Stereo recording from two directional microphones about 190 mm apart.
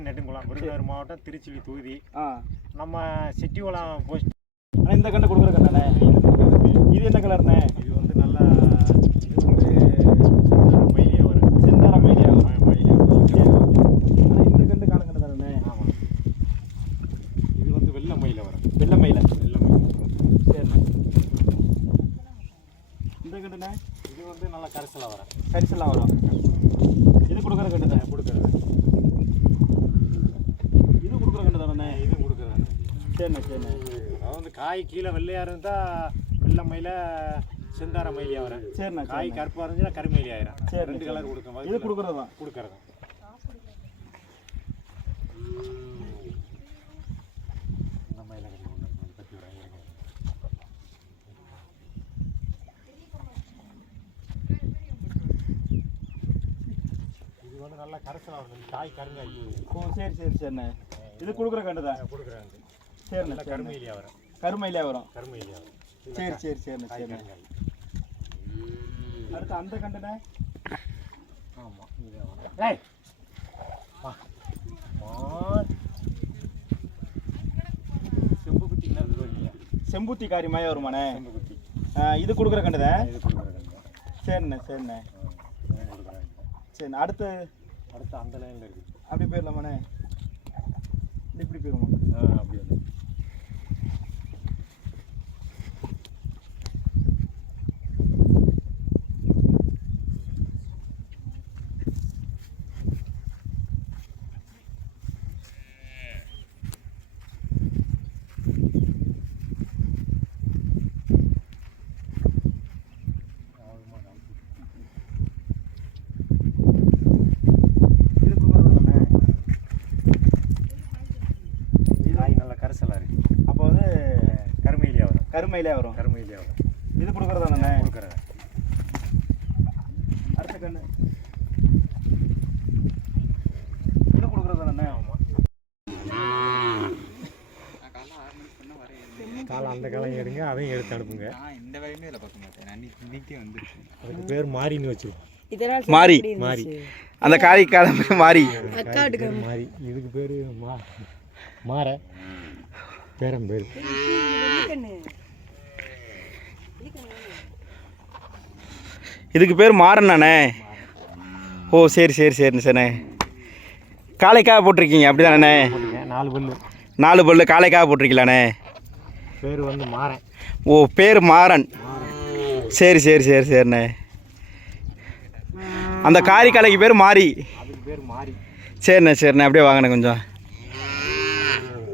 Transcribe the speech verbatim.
நெடுங்குளம் விருதுநகர் மாவட்டம் திருச்சி தொகுதி. நம்ம செட்டிகுளம் போஸ்ட். இந்த கண்ணை கொடுக்குற கண்ணே இது என்ன கலர்ண்ணே? இது வந்து நல்லா இது வந்து செந்தார மயிலியா வரும். செந்தார மயிலியா மயிலியா ஆனால் இந்த கண்டு காண கண்டு தானே? ஆமாம், இது வந்து வெள்ளை மயில வரும். வெள்ளை மயில வெள்ளை மயில். சரிண்ணே. இந்த கண்டுண்ணே இது வந்து நல்லா கரிசலாக வரும். கரிசலாக வரும். இது கொடுக்குற கண்டு தான் கொடுக்குறது. இது கொடுக்குற கண்டு தானே? இது கொடுக்குறேன். சரிண்ணே சரிண்ணே. அதாவது வந்து காய் கீழே வெள்ளையாக இருந்தால் வெள்ளை மயில செந்தார மயிலியாக வரும். சரிண்ணா. காய் கருப்பாக இருந்துச்சுன்னா கருமயிலி ஆயிரும். சரி, ரெண்டு கலர் கொடுக்கும். இது கொடுக்குறது தான் கொடுக்குறது. இந்த மயில பற்றி விடுறாங்க. இது வந்து நல்லா கரைசலாக வரும். காய் கருங்காய். ஓ சரி சரி சரிண்ணே. இது கொடுக்குற கண்டு தான் கொடுக்குறாங்க. சரி, நல்லா கருமயிலியாக வரும். கருமயிலியாக வரும். கருமயிலியாக வரும். சரி சரி சரிண்ணே சரிண்ணே. அடுத்து அந்த கண்டுண்ணே? ஆமாம், இதே செம்புக்குத்தி செம்புத்தி காரி மாய வருமாண்ணே? செம்புக்குத்தி. இது கொடுக்குற கண்டுதான். இது கொடுக்குற கண்டு. சரிண்ணே சரிண்ணே. சரிண்ணே. அடுத்து அடுத்து அந்த லைனில் இருக்குது. அப்படி போயிடலாமாண்ணே? இப்படி போயிடுமா? ஆ அப்படி வந்து அப்போ வந்து கருமயிலியாக வரும். கருமயிலியாக வரும். கருமயிலியாக வரும். இது கொடுக்குறதா தானே? கொடுக்குறேன். அடுத்த கண்ணு இது கொடுக்குறதா தானே? ஆமாம். காலம் அந்த காலம் எடுங்க, அதையும் எடுத்து அனுப்புங்க. இந்த வரையுமே இதில் பார்க்க மாட்டேன். இன்னைக்கே வந்துருச்சு. அதுக்கு பேர் மாறின்னு வச்சுருக்கோம். மாறி மாறி அந்த காய் காலம் மாறி மாறி இதுக்கு பேர் மா மாற பேரம் பேர். இதுக்கு பேர் மாறண்ணாண்ணே? ஓ சரி சரி சரிண்ணே சரிண்ணே. காலைக்காக போட்டிருக்கீங்க அப்படி தானே? நாலு பல்லு நாலு பல்லு காலைக்காக போட்டிருக்கீங்களாண்ணே? பேர் வந்து மாறன். ஓ பேர் மாறன். சரி சரி சரி சரிண்ணே. அந்த காரி காலைக்கு பேர் மாறி. அதுக்கு பேர் மாறி. சரிண்ணே சரிண்ணே. அப்படியே வாங்கண்ணே கொஞ்சம்.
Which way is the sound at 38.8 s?
20° right (ahead or behind).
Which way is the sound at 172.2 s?
45° left (ahead or behind).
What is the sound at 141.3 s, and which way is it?
Moo, 55° left (ahead or behind).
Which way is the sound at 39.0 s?
Centre (ahead or behind).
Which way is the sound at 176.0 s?
Centre (ahead or behind).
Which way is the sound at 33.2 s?
20° right (ahead or behind).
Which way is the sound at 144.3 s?
60° right (ahead or behind).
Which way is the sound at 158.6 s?
Centre (ahead or behind).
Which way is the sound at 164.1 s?
10° left (ahead or behind).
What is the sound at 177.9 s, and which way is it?
Speech, 10° right (ahead or behind).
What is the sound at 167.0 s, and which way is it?
Speech, centre (ahead or behind).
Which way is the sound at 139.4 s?
55° right (ahead or behind).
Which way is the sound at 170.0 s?
Centre (ahead or behind).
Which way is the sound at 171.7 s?
60° left (ahead or behind).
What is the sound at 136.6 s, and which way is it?
Cattle, 55° right (ahead or behind).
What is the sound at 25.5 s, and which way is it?
Speech, 15° right (ahead or behind).